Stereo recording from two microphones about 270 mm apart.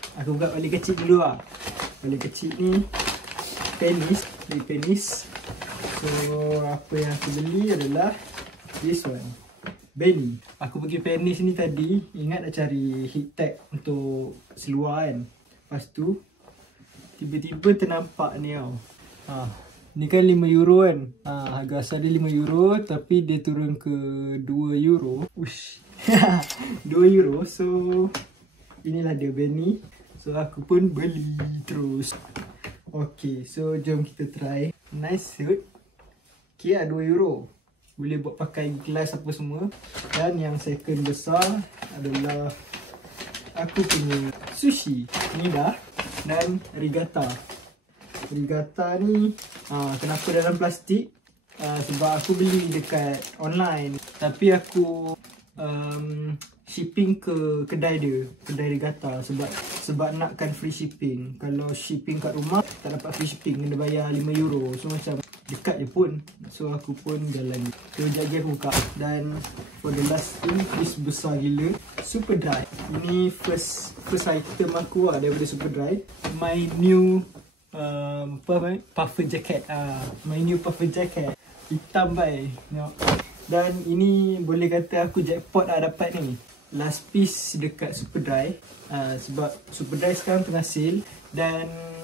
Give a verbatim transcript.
Aku buka balik kecil dulu lah. Balik kecil ni penis, ni penis. So apa yang aku beli adalah this one, Benny. Aku pergi penis ni tadi, ingat nak cari heat tag untuk seluar kan. Lepas tu tiba-tiba ternampak ni tau. Ha, ni kan lima euro kan. Ha, harga asal dia lima euro tapi dia turun ke dua euro. Ush. dua euro. So inilah dia Benny. So aku pun beli terus. Okay, so jom kita try. Nice suit. Okay lah, dua euro. Boleh buat pakai gelas apa semua. Dan yang second besar adalah aku punya sushi. Ni dah. Dan rigata. Rigata ni aa, kenapa dalam plastik? Aa, sebab aku beli dekat online. Tapi aku um, shipping ke kedai dia, kedai rigata. Sebab sebab nakkan free shipping. Kalau shipping kat rumah tak dapat free shipping, kena bayar lima euro. So macam dekat je pun. So aku pun jalan. So sekejap lagi aku buka. Dan for the last thing, this besar gila, Superdry. Ini first first item aku lah daripada Superdry. My new um, apa namanya? Puffer jacket. Ah, my new puffer jacket. Hitam bai. Tengok. Dan ini boleh kata aku jackpot lah dapat ni. Last piece dekat Superdry. Uh, sebab Superdry sekarang tengah sale. Dan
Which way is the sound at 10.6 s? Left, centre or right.
Centre.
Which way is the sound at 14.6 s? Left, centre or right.
Centre.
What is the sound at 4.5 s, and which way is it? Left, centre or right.
Speech, centre.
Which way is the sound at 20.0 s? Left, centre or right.
Centre.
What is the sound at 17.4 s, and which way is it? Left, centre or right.
Speech, centre.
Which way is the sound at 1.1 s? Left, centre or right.
Centre.